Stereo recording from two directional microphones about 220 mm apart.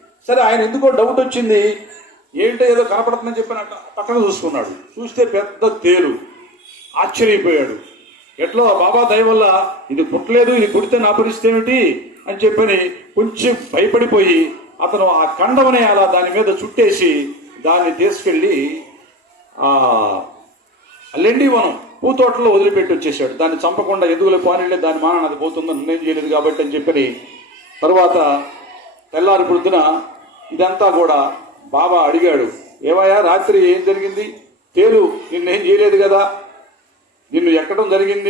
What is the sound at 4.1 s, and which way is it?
Speech, 45° right (ahead or behind).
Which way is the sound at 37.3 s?
50° right (ahead or behind).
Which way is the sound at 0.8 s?
10° left (ahead or behind).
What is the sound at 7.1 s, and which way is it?
Speech, 45° right (ahead or behind).